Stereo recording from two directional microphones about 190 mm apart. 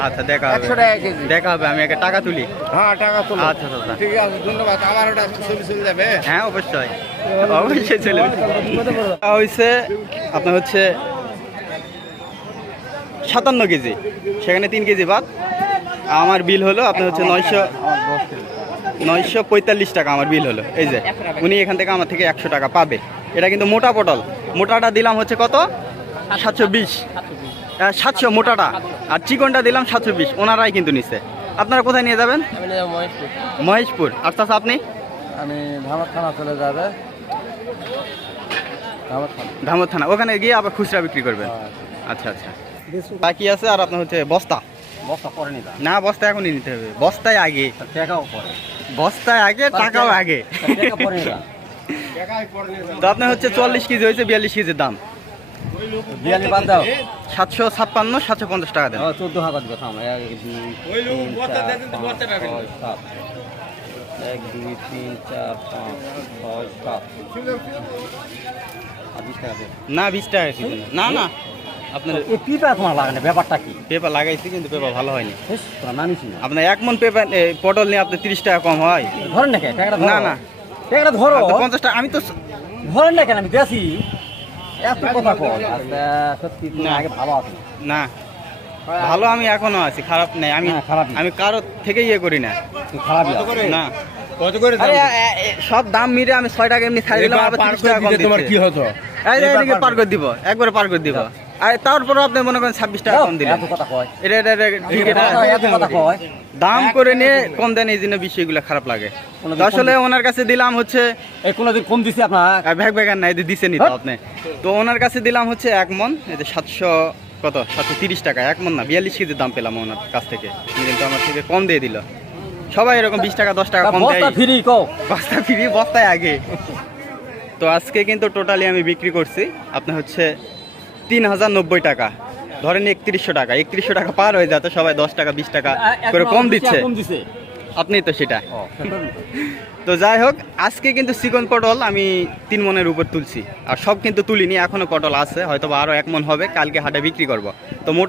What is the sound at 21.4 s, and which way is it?
A man's voice, 10° left (ahead or behind).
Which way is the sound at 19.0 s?
10° left (ahead or behind).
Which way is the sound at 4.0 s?
45° left (ahead or behind).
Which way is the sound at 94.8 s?
20° left (ahead or behind).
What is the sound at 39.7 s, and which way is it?
A man's voice, 10° left (ahead or behind).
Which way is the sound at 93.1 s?
40° left (ahead or behind).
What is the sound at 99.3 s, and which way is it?
A man's voice, 10° left (ahead or behind).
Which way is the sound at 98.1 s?
60° left (ahead or behind).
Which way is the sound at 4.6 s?
65° left (ahead or behind).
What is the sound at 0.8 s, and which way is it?
Speech, 25° left (ahead or behind).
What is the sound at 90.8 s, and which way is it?
A man's voice, 35° left (ahead or behind).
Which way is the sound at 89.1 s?
10° left (ahead or behind).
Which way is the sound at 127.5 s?
10° left (ahead or behind).